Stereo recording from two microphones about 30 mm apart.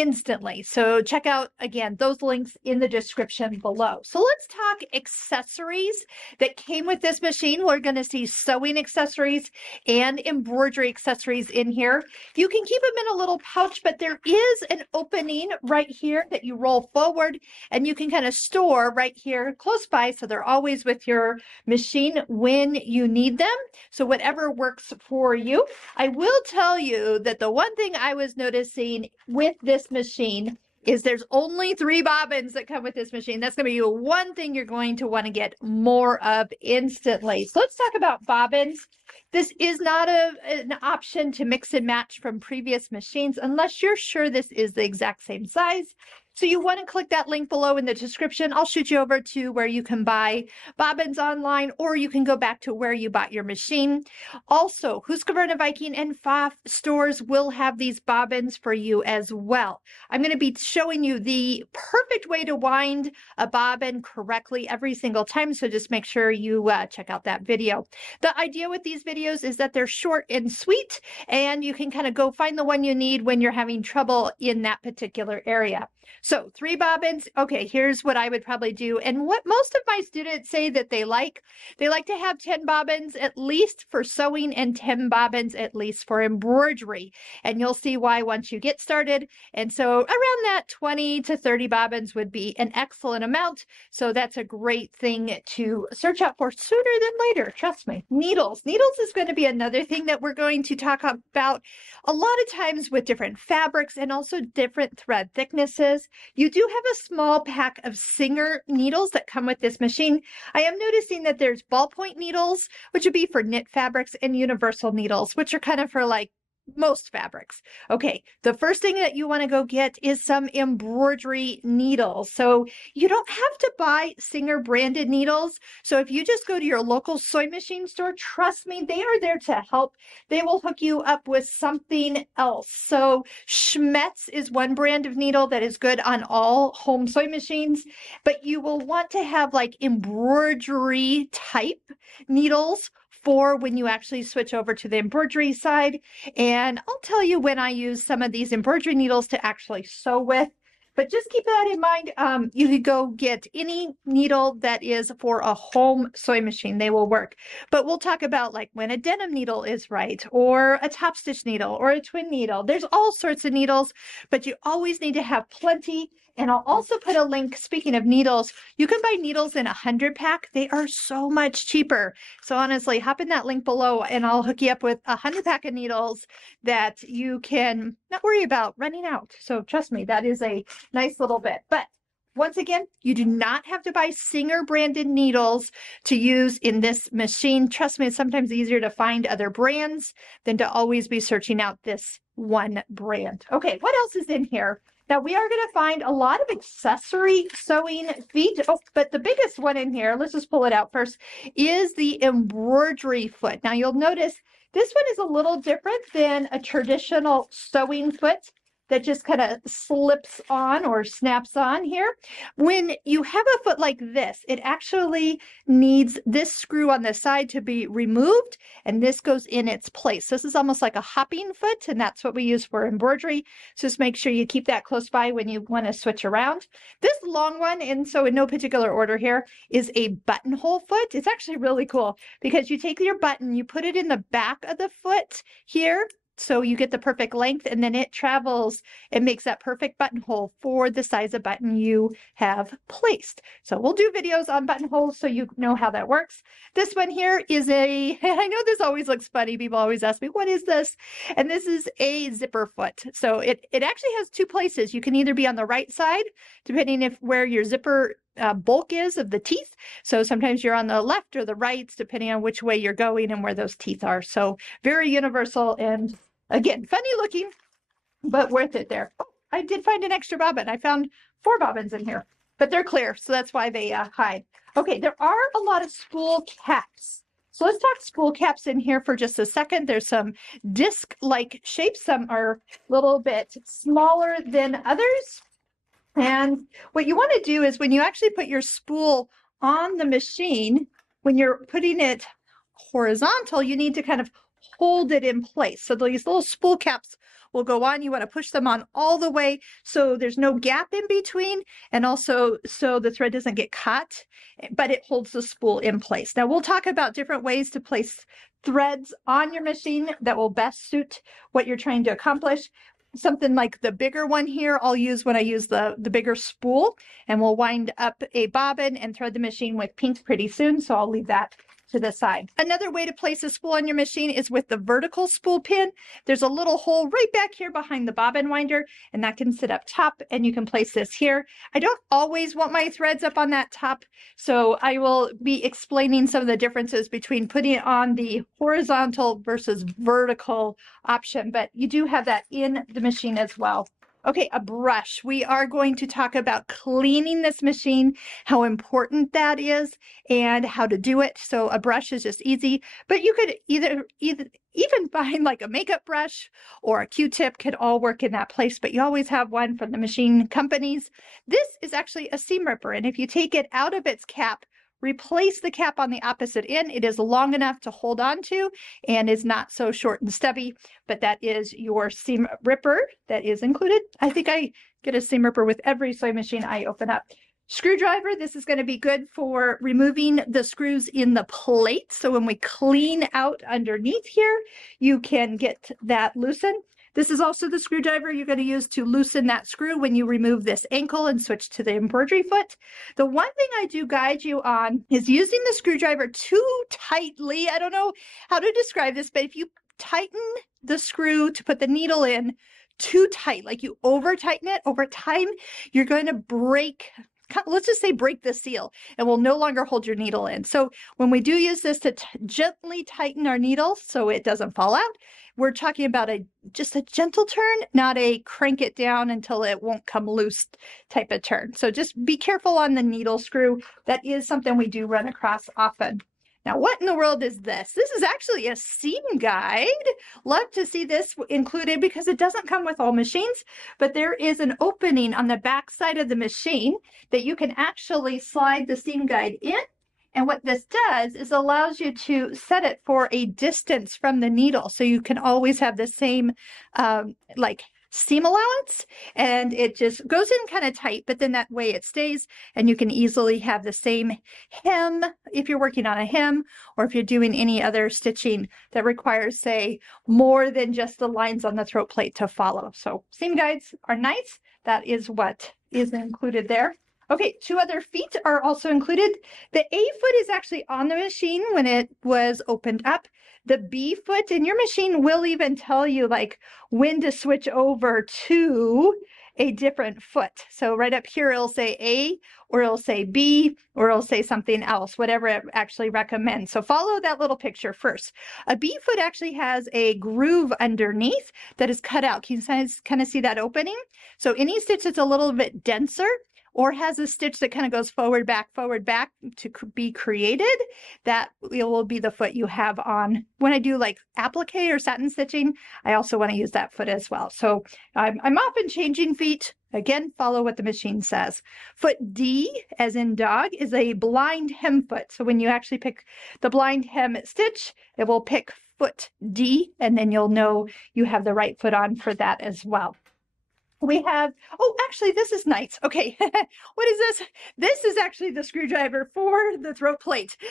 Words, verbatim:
instantly. So check out, again, those links in the description below. So let's talk accessories that came with this machine. We're going to see sewing accessories and embroidery accessories in here. You can keep them in a little pouch, but there is an opening right here that you roll forward, and you can kind of store right here close by, so they're always with your machine when you need them. So whatever works for you. I will tell you that the one thing I was noticing with this machine is there's only three bobbins that come with this machine. That's going to be one thing you're going to want to get more of instantly. So let's talk about bobbins. This is not a, an option to mix and match from previous machines unless you're sure this is the exact same size. So you want to click that link below in the description. I'll shoot you over to where you can buy bobbins online, or you can go back to where you bought your machine. Also, Husqvarna Viking and F A F stores will have these bobbins for you as well. I'm going to be showing you the perfect way to wind a bobbin correctly every single time, so just make sure you uh, check out that video. The idea with these videos is that they're short and sweet, and you can kind of go find the one you need when you're having trouble in that particular area. So three bobbins. Okay, here's what I would probably do. And what most of my students say that they like, they like to have ten bobbins at least for sewing and ten bobbins at least for embroidery. And you'll see why once you get started. And so around that twenty to thirty bobbins would be an excellent amount. So that's a great thing to search out for sooner than later. Trust me. Needles. Needles is going to be another thing that we're going to talk about a lot of times with different fabrics and also different thread thicknesses. You do have a small pack of Singer needles that come with this machine. I am noticing that there's ballpoint needles, which would be for knit fabrics, and universal needles, which are kind of for like most fabrics. Okay, the first thing that you want to go get is some embroidery needles. So you don't have to buy Singer branded needles. So if you just go to your local sewing machine store, trust me, they are there to help. They will hook you up with something else. So Schmetz is one brand of needle that is good on all home sewing machines, but you will want to have like embroidery type needles for when you actually switch over to the embroidery side. And I'll tell you when I use some of these embroidery needles to actually sew with. But just keep that in mind. Um, you could go get any needle that is for a home sewing machine. They will work. But we'll talk about like when a denim needle is right, or a top stitch needle, or a twin needle. There's all sorts of needles, but you always need to have plenty. And I'll also put a link, speaking of needles, you can buy needles in a hundred pack. They are so much cheaper. So honestly, hop in that link below and I'll hook you up with a hundred pack of needles that you can not worry about running out. So trust me, that is a nice little bit. But once again, you do not have to buy Singer branded needles to use in this machine. Trust me, it's sometimes easier to find other brands than to always be searching out this one brand. Okay, what else is in here? Now we are going to find a lot of accessory sewing feet. Oh, but the biggest one in here, let's just pull it out first, is the embroidery foot. Now you'll notice this one is a little different than a traditional sewing foot that just kind of slips on or snaps on here. When you have a foot like this, it actually needs this screw on the side to be removed, and this goes in its place. This is almost like a hopping foot, and that's what we use for embroidery. So just make sure you keep that close by when you want to switch around. This long one, and so in no particular order here, is a buttonhole foot. It's actually really cool because you take your button, you put it in the back of the foot here, so you get the perfect length, and then it travels and makes that perfect buttonhole for the size of button you have placed. So we'll do videos on buttonholes so you know how that works. This one here is a, I know this always looks funny. People always ask me, what is this? And this is a zipper foot. So it, it actually has two places. You can either be on the right side, depending if where your zipper Uh, bulk is of the teeth. So sometimes you're on the left or the right, depending on which way you're going and where those teeth are. So very universal and, again, funny looking, but worth it there. Oh, I did find an extra bobbin. I found four bobbins in here, but they're clear, so that's why they uh, hide. Okay, there are a lot of spool caps. So let's talk spool caps in here for just a second. There's some disc-like shapes. Some are a little bit smaller than others. And what you want to do is when you actually put your spool on the machine, when you're putting it horizontal, you need to kind of hold it in place. So these little spool caps will go on. You want to push them on all the way so there's no gap in between, and also so the thread doesn't get cut, but it holds the spool in place. Now we'll talk about different ways to place threads on your machine that will best suit what you're trying to accomplish. Something like the bigger one here, I'll use when I use the, the bigger spool, and we'll wind up a bobbin and thread the machine with pink pretty soon, so I'll leave that to the side. Another way to place a spool on your machine is with the vertical spool pin. There's a little hole right back here behind the bobbin winder, and that can sit up top, and you can place this here. I don't always want my threads up on that top, so I will be explaining some of the differences between putting it on the horizontal versus vertical option, but you do have that in the machine as well. Okay, a brush. We are going to talk about cleaning this machine, how important that is, and how to do it. So a brush is just easy, but you could either, either even find like a makeup brush or a Q-tip could all work in that place, but you always have one from the machine companies. This is actually a seam ripper, and if you take it out of its cap, replace the cap on the opposite end. It is long enough to hold on to and is not so short and stubby, but that is your seam ripper that is included. I think I get a seam ripper with every sewing machine I open up. Screwdriver, this is going to be good for removing the screws in the plate. So when we clean out underneath here, you can get that loosened. This is also the screwdriver you're going to use to loosen that screw when you remove this ankle and switch to the embroidery foot. The one thing I do guide you on is using the screwdriver too tightly. I don't know how to describe this, but if you tighten the screw to put the needle in too tight, like you over tighten it over time, you're going to break, let's just say break the seal, and will no longer hold your needle in. So when we do use this to gently tighten our needle so it doesn't fall out, we're talking about a just a gentle turn, not a crank it down until it won't come loose type of turn. So just be careful on the needle screw. That is something we do run across often. Now, what in the world is this? This is actually a seam guide. Love to see this included because it doesn't come with all machines, but there is an opening on the back side of the machine that you can actually slide the seam guide in. And what this does is allows you to set it for a distance from the needle. So you can always have the same um, like seam allowance, and it just goes in kind of tight, but then that way it stays, and you can easily have the same hem if you're working on a hem, or if you're doing any other stitching that requires, say, more than just the lines on the throat plate to follow. So seam guides are nice. That is what is included there. Okay, two other feet are also included. The A foot is actually on the machine when it was opened up. The B foot in your machine will even tell you like when to switch over to a different foot. So right up here, it'll say A, or it'll say B, or it'll say something else, whatever it actually recommends. So follow that little picture first. A B foot actually has a groove underneath that is cut out. Can you kind of see that opening? So any stitch that's a little bit denser, or has a stitch that kind of goes forward, back, forward, back to be created, that will be the foot you have on. When I do like applique or satin stitching, I also want to use that foot as well. So I'm, I'm often changing feet. Again, follow what the machine says. Foot D, as in dog, is a blind hem foot. So when you actually pick the blind hem stitch, it will pick foot D, and then you'll know you have the right foot on for that as well. We have, oh, actually, this is nice. Okay, what is this? This is actually the screwdriver for the throat plate.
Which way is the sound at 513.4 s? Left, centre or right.
Left.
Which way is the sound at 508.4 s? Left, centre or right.
Left.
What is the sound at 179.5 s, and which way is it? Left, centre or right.
A woman's voice, centre.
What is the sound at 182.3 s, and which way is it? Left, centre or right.
A woman's voice, left.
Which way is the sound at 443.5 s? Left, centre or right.
Left.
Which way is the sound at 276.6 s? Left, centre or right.
Centre.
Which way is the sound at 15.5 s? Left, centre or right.
Left.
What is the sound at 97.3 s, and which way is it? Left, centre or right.
Speech, centre.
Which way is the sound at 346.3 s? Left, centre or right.
Left.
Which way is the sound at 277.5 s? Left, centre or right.
Left.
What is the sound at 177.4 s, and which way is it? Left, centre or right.
A woman's voice, left.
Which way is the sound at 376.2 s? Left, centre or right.
Centre.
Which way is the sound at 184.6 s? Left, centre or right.
Left.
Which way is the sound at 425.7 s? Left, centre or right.
Left.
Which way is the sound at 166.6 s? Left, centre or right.
Left.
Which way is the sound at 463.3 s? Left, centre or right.
Left.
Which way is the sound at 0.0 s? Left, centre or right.
Left.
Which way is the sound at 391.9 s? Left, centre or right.
Left.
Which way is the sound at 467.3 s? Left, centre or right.
Left.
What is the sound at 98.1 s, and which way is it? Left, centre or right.
A woman's voice, left.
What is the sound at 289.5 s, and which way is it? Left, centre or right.
A woman's voice, left.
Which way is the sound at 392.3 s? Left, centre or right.
Left.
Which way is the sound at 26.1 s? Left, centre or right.
Left.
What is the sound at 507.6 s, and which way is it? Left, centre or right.
A woman's voice, centre.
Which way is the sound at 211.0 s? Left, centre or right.
Left.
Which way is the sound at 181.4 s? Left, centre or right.
Centre.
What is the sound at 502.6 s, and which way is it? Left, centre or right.
Speech, left.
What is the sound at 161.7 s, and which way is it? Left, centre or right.
A woman's voice, left.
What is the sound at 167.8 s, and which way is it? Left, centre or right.
A woman's voice, left.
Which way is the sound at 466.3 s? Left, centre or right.
Centre.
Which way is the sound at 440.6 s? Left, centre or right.
Left.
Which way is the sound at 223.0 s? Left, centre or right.
Left.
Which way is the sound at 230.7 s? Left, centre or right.
Left.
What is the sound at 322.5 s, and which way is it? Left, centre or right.
Speech, left.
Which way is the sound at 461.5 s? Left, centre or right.
Left.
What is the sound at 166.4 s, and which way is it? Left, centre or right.
A woman's voice, centre.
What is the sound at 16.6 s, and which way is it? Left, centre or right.
A woman's voice, left.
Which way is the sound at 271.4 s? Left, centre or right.
Centre.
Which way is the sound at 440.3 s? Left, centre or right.
Left.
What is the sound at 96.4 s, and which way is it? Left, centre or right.
A woman's voice, left.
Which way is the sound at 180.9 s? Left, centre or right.
Left.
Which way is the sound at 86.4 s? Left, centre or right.
Left.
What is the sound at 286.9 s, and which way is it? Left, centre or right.
A woman's voice, left.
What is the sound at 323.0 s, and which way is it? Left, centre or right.
A woman's voice, left.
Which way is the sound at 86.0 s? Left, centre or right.
Left.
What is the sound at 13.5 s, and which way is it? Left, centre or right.
A woman's voice, left.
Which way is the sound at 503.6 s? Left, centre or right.
Left.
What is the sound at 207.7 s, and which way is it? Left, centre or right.
A woman's voice, left.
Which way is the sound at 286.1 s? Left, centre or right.
Centre.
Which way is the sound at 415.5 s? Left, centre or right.
Left.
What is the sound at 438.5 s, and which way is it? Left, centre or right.
A woman's voice, left.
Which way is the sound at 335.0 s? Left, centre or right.
Left.